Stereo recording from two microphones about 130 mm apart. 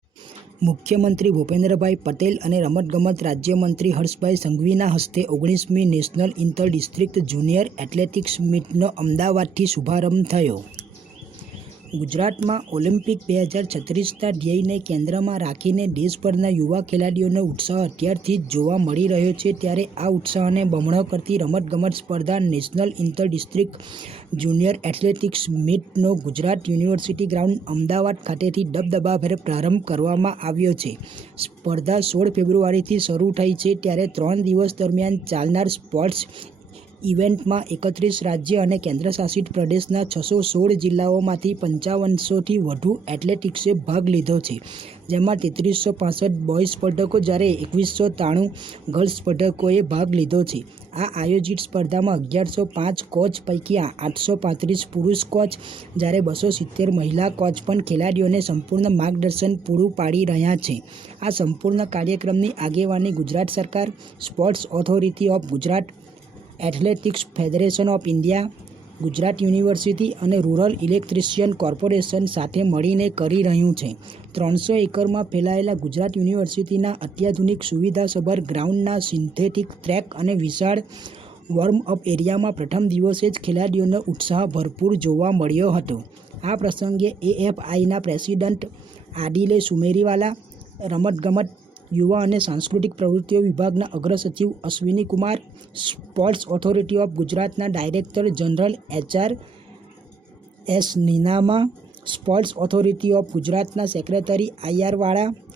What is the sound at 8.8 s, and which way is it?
Speech, 45° right (ahead or behind).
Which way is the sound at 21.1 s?
50° right (ahead or behind).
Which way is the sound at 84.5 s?
45° right (ahead or behind).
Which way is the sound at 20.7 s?
40° right (ahead or behind).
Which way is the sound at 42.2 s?
45° right (ahead or behind).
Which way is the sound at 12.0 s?
40° right (ahead or behind).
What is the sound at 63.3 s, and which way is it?
Speech, 45° right (ahead or behind).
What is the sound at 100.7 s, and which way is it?
Speech, 35° right (ahead or behind).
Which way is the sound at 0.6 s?
55° right (ahead or behind).